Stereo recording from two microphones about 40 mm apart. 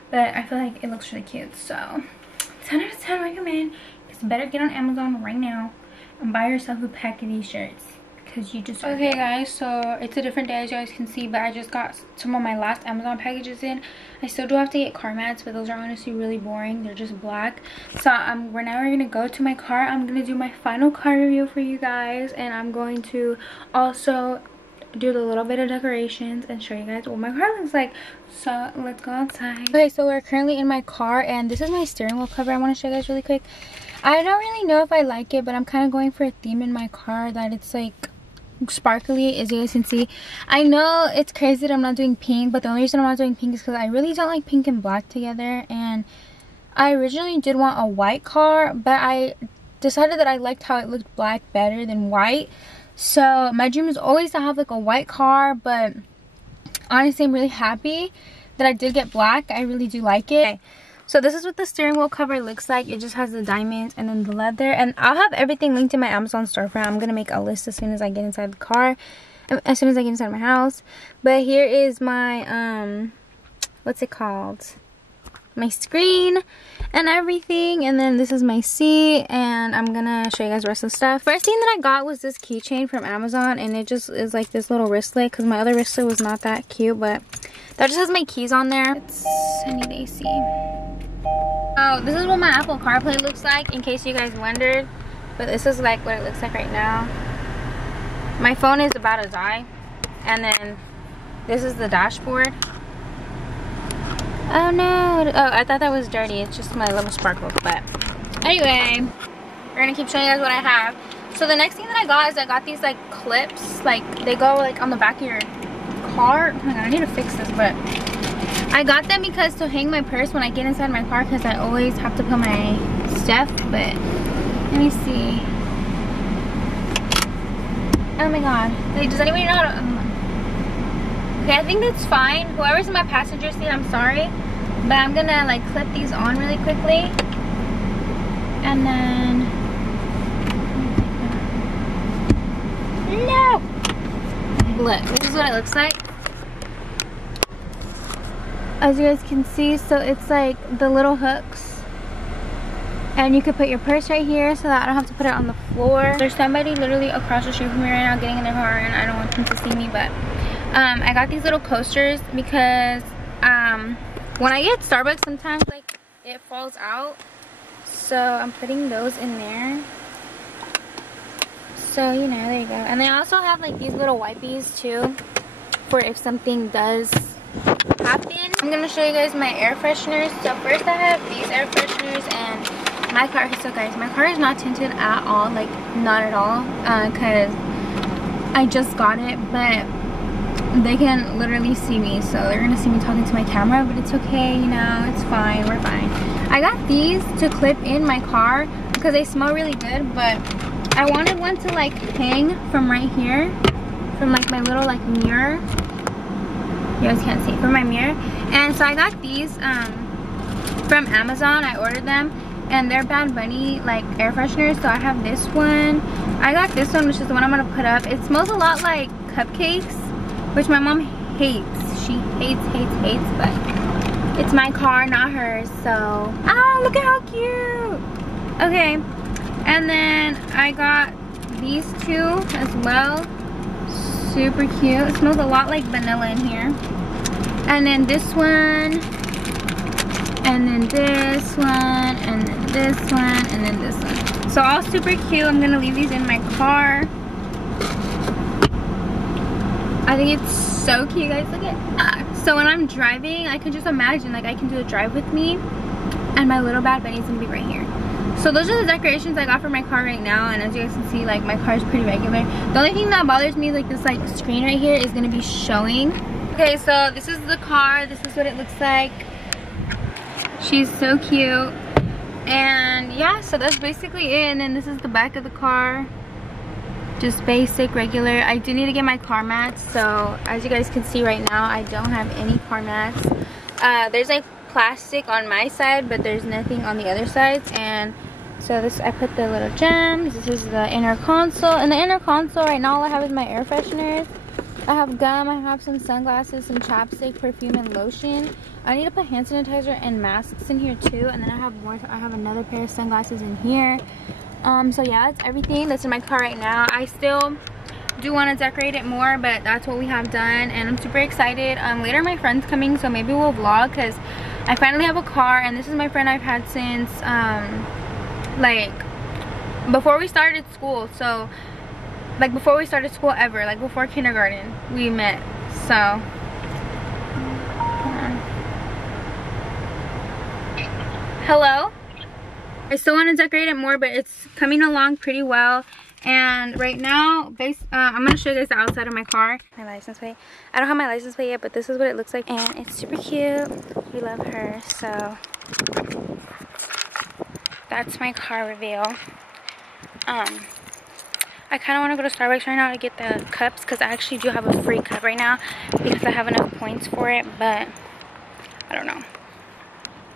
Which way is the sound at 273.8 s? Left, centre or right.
Right.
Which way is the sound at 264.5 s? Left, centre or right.
Centre.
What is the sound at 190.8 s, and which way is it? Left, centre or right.
Speech, centre.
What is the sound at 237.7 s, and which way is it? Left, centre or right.
A woman's voice, centre.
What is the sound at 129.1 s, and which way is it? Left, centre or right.
Speech, centre.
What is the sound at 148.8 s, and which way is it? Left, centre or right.
A woman's voice, centre.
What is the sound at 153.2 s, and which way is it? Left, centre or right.
Speech, left.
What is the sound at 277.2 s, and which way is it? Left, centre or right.
Speech, right.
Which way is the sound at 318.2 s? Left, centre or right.
Centre.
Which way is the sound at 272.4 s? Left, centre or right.
Right.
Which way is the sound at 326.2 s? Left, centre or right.
Centre.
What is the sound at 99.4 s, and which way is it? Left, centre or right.
A woman's voice, centre.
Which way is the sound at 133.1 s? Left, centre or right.
Centre.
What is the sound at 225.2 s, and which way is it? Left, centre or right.
Speech, centre.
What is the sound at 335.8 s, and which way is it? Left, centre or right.
Speech, left.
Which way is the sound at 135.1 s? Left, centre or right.
Centre.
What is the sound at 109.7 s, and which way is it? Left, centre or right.
Speech, centre.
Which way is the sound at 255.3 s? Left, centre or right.
Centre.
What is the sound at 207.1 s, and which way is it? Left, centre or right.
Speech, centre.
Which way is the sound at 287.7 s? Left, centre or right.
Right.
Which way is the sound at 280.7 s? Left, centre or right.
Centre.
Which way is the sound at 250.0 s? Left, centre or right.
Centre.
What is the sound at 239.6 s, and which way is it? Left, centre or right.
Typing, centre.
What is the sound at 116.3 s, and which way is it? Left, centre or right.
A woman's voice, centre.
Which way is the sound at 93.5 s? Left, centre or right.
Right.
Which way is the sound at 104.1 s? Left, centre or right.
Centre.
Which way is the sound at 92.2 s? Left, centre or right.
Centre.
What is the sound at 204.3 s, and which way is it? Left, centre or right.
Speech, left.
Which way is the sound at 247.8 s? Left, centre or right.
Centre.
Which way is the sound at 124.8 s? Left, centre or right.
Right.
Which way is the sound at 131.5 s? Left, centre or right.
Centre.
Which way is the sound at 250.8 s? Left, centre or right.
Centre.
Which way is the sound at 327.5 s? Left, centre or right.
Centre.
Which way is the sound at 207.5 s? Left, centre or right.
Centre.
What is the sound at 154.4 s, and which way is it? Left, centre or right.
A woman's voice, centre.